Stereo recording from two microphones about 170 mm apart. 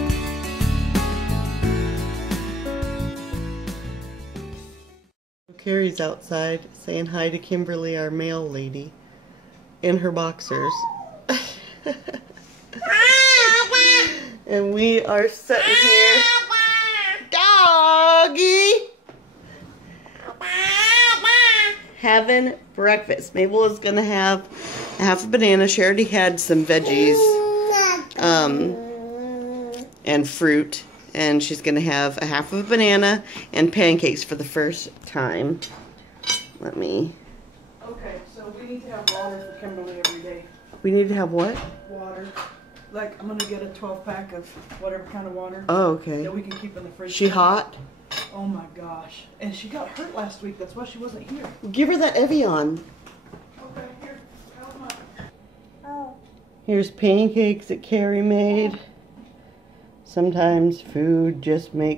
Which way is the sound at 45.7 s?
25° left (ahead or behind).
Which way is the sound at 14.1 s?
20° right (ahead or behind).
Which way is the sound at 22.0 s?
50° left (ahead or behind).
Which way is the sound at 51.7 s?
40° left (ahead or behind).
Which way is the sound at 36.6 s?
15° left (ahead or behind).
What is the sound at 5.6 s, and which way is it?
Speech, 25° right (ahead or behind).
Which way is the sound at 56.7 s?
35° right (ahead or behind).